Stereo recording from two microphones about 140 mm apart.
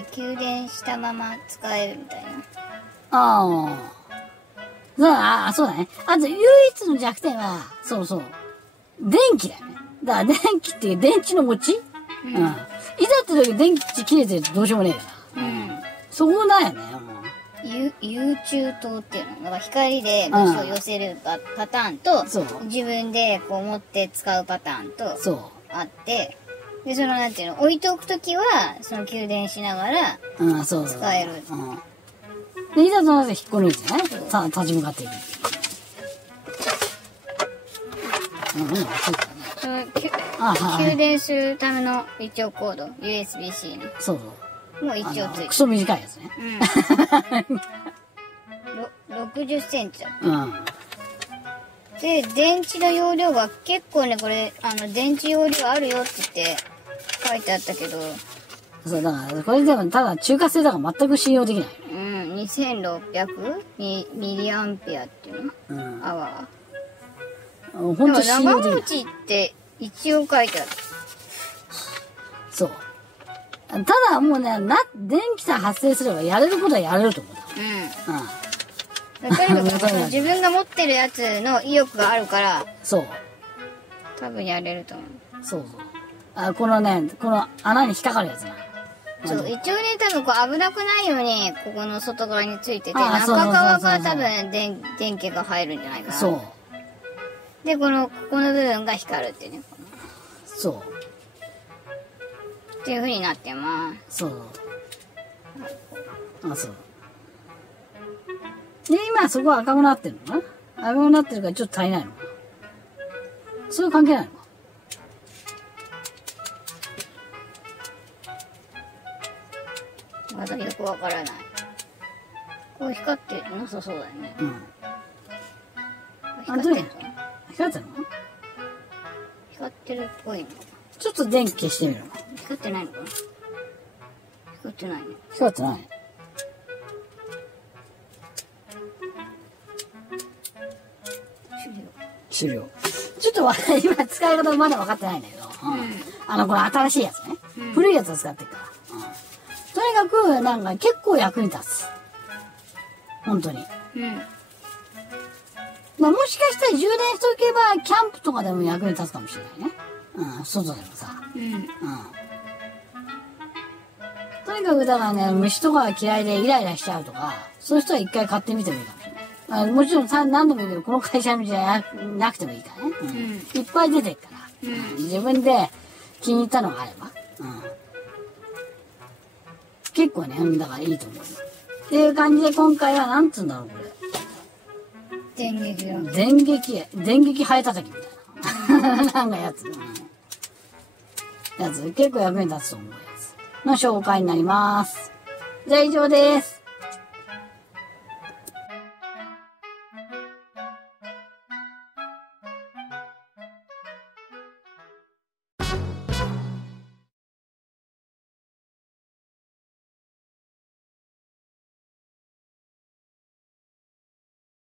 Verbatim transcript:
給電したまま使えるみたいな。ああ。そうだ、あ、そうだね。あと唯一の弱点は、そうそう。電気だね。だから電気っていう電池の持ち、うん、うん。いざって時電池切れてるとどうしようもねえから。うん。そこだよね。U、U 中灯っていうのが光で物質を寄せるパターンと、うん、自分でこう持って使うパターンとあって、で、そのなんていうの、置いておくときは、その給電しながら使える。うん、で、いざとなって引っこ抜いてね、さ立ち向かっていく。うん、うん、そうだね。給電するための一応コード、ユーエスビー-C に。そうそう。もう一応ついてる。クソ短いやつね。うん。ろくじゅっセンチだった。うん。で、電池の容量が結構ね、これ、あの、電池容量あるよって言って書いてあったけど。そう、だから、これでもただ中華製だから全く信用できない。うん、にせんろっぴゃくミリアンペアっていうの、うん、アワー。ほんと信用できない。長持ちって一応書いてある。そう。ただもうね、な、電気さ発生すればやれることはやれると思う。うん。うん。とにかく自分が持ってるやつの意欲があるから。そう。多分やれると思う。そうそう。あ、このね、この穴に引っかかるやつな。そう、一応ね、多分こう危なくないように、ここの外側についてて、中側が多分電、電気が入るんじゃないかな。そう。で、この、ここの部分が光るっていうね。そう。っていう風になってます。そう。あ、そう。で、今そこ赤くなってるのかな？赤くなってるからちょっと足りないのかな？そういう関係ないのか？まだよくわからない。こう光ってなさそうだよね。うん。光ってるの？光ってるの？光ってるっぽいの。ちょっと電気消してみる。光ってないのかな？光ってないね。光ってない。終了。ちょっと今使い方まだ分かってないんだけど、うん、あのこれ新しいやつね、うん、古いやつを使ってるから、うん、とにかくなんか結構役に立つ。本当に。うん。まあもしかしたら充電しておけばキャンプとかでも役に立つかもしれないね。うん、外でもさ。うん。うん。とにかくだからね、虫とかが嫌いでイライラしちゃうとか、そういう人は一回買ってみてもいいかもしれない。あもちろんさ何度も言うけど、この会社じゃなくてもいいからね。うん。うん、いっぱい出てるから、うん。自分で気に入ったのがあれば。うん。結構ね、だからいいと思うよ。っていう感じで今回はなんつうんだろう、これ。電撃だ。電撃、電撃ハエ叩きみたいな。なんかやつ。うん、やつ、結構役に立つと思うやつの紹介になります。じゃあ以上です。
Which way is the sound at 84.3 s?
30° right (ahead or behind).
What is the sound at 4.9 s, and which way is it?
Speech, centre (ahead or behind).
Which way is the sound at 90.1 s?
Centre (ahead or behind).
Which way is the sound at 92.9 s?
Centre (ahead or behind).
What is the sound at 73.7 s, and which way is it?
Speech, centre (ahead or behind).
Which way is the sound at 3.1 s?
Centre (ahead or behind).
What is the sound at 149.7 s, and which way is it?
Speech, centre (ahead or behind).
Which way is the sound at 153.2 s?
Centre (ahead or behind).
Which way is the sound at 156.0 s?
5° right (ahead or behind).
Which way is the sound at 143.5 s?
Centre (ahead or behind).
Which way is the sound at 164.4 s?
Centre (ahead or behind).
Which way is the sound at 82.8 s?
Centre (ahead or behind).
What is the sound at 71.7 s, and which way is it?
Music, centre (ahead or behind).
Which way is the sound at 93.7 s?
30° left (ahead or behind).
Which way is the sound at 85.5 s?
Centre (ahead or behind).